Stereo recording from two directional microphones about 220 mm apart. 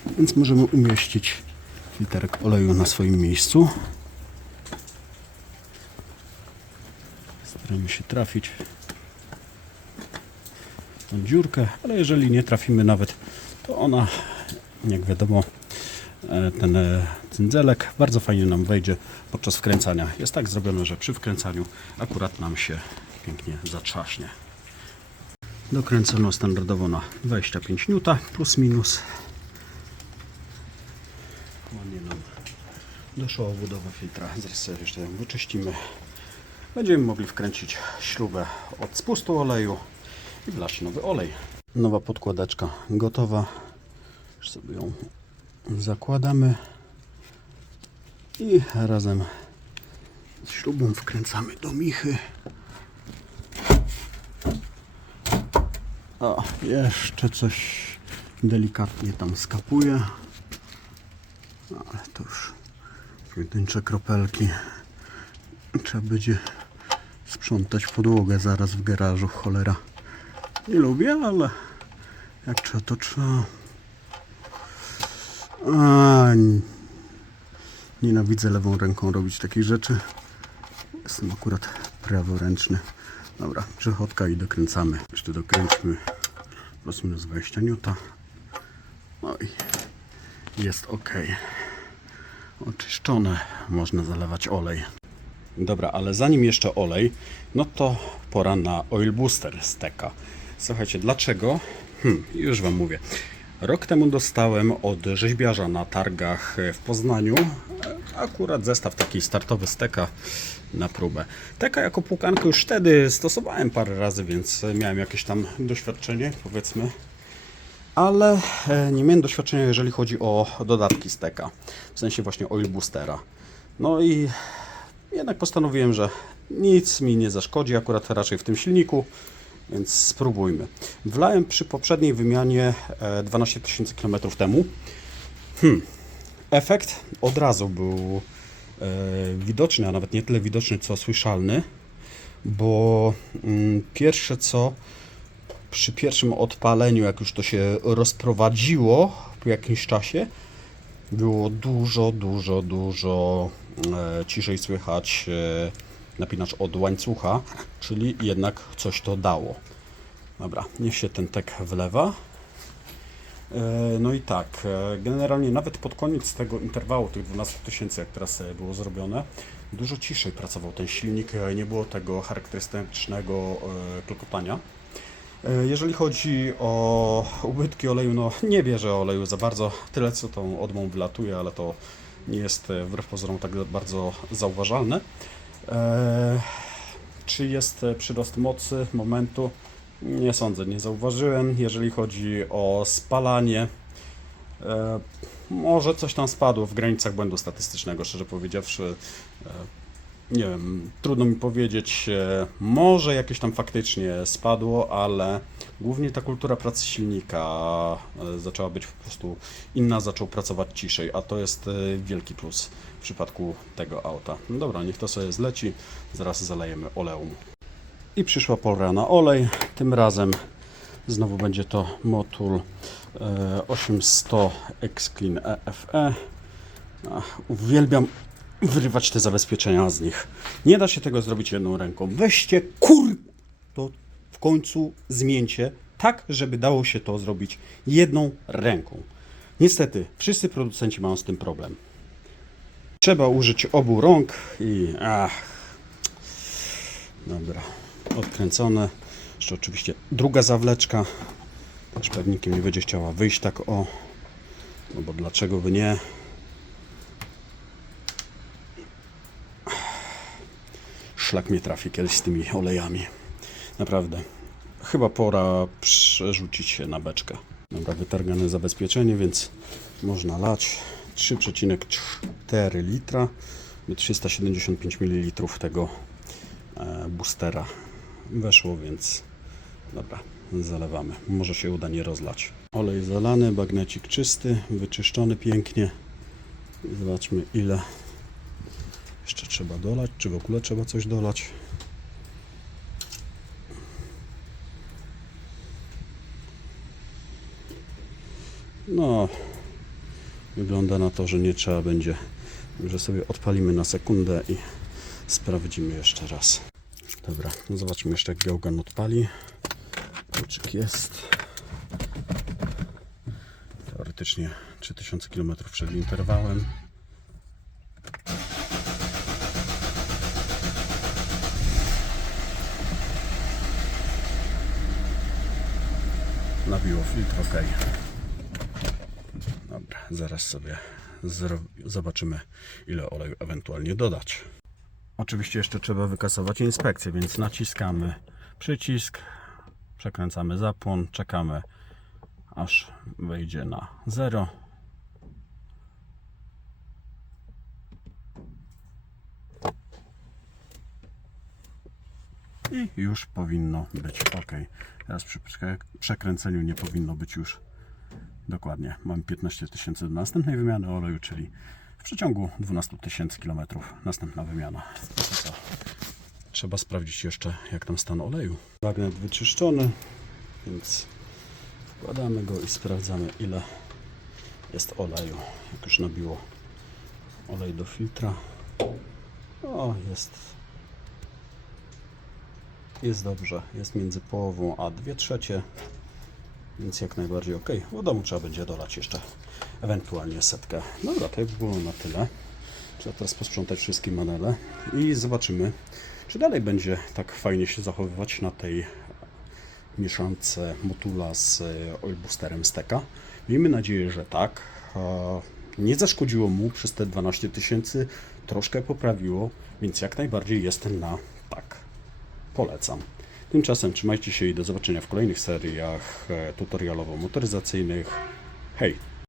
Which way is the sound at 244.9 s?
10° left (ahead or behind).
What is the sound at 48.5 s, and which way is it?
Speech, 10° left (ahead or behind).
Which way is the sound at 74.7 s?
10° left (ahead or behind).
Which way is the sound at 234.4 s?
10° left (ahead or behind).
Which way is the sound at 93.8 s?
5° left (ahead or behind).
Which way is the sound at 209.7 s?
Centre (ahead or behind).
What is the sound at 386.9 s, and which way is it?
Speech, 15° left (ahead or behind).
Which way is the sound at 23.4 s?
5° left (ahead or behind).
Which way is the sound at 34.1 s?
5° left (ahead or behind).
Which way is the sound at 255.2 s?
10° left (ahead or behind).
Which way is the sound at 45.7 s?
10° left (ahead or behind).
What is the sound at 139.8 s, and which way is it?
Speech, 5° left (ahead or behind).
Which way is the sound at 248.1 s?
25° left (ahead or behind).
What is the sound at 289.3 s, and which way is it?
Speech, centre (ahead or behind).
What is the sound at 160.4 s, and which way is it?
Speech, 10° left (ahead or behind).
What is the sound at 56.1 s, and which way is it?
Speech, 25° right (ahead or behind).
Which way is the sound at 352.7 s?
5° left (ahead or behind).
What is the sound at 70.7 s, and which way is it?
Speech, 10° left (ahead or behind).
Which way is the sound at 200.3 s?
10° left (ahead or behind).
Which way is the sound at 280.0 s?
10° left (ahead or behind).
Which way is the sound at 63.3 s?
15° left (ahead or behind).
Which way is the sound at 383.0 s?
10° left (ahead or behind).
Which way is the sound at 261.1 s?
5° left (ahead or behind).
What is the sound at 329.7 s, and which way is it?
Speech, 5° left (ahead or behind).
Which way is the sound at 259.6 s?
5° left (ahead or behind).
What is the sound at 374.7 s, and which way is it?
Speech, 10° left (ahead or behind).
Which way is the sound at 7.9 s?
35° left (ahead or behind).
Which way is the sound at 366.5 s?
5° left (ahead or behind).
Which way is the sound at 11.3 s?
40° left (ahead or behind).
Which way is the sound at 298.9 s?
Centre (ahead or behind).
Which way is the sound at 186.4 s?
5° left (ahead or behind).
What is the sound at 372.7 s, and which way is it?
Speech, 10° left (ahead or behind).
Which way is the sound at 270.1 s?
15° left (ahead or behind).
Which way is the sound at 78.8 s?
20° left (ahead or behind).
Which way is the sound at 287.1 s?
Centre (ahead or behind).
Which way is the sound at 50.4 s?
15° left (ahead or behind).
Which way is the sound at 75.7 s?
25° left (ahead or behind).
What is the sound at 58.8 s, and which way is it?
Speech, 10° right (ahead or behind).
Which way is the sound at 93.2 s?
Centre (ahead or behind).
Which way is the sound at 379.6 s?
10° left (ahead or behind).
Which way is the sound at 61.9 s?
15° left (ahead or behind).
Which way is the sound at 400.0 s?
20° left (ahead or behind).